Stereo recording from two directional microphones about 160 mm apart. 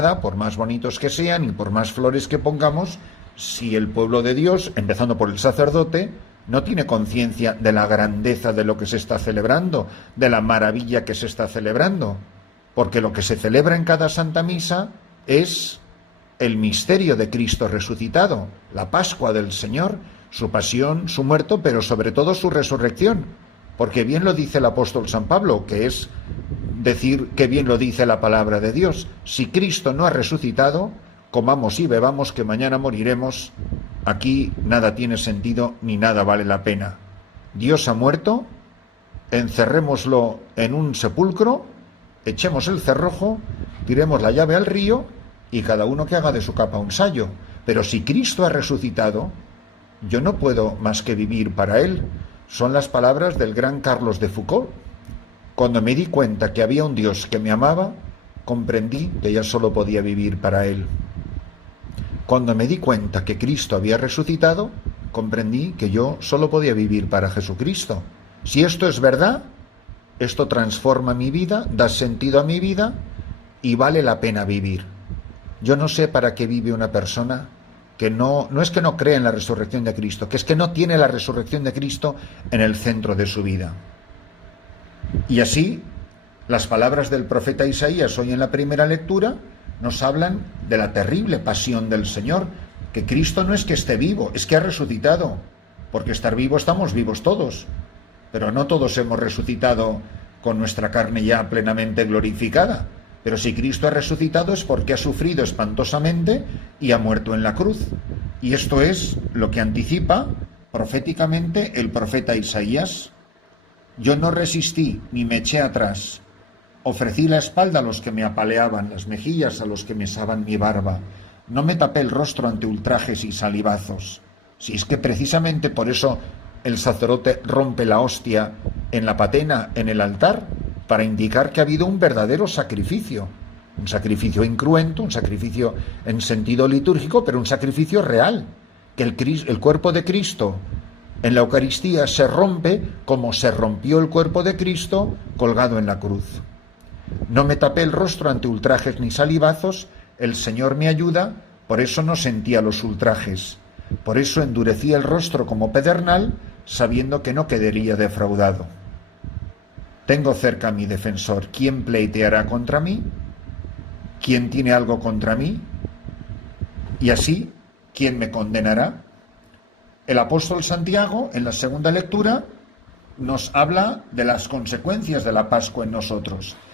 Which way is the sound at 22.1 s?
50° left (ahead or behind).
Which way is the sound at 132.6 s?
40° left (ahead or behind).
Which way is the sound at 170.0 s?
55° left (ahead or behind).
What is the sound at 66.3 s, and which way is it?
Speech, 50° left (ahead or behind).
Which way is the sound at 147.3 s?
45° left (ahead or behind).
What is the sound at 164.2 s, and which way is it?
Speech, 50° left (ahead or behind).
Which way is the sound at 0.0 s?
45° left (ahead or behind).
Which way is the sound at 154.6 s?
45° left (ahead or behind).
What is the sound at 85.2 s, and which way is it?
Speech, 55° left (ahead or behind).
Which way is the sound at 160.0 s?
50° left (ahead or behind).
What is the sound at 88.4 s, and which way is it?
Speech, 55° left (ahead or behind).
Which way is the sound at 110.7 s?
55° left (ahead or behind).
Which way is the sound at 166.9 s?
55° left (ahead or behind).